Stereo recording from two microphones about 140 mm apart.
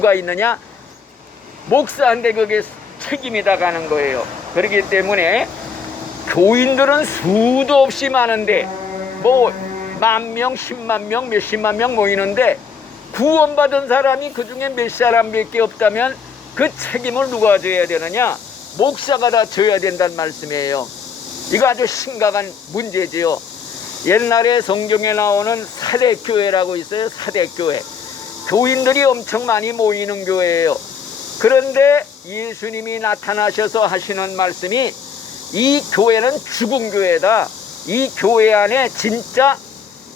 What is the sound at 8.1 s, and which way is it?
Speech, 15° left (ahead or behind).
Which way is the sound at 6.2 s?
15° left (ahead or behind).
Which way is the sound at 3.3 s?
10° right (ahead or behind).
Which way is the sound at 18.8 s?
35° left (ahead or behind).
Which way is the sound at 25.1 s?
20° left (ahead or behind).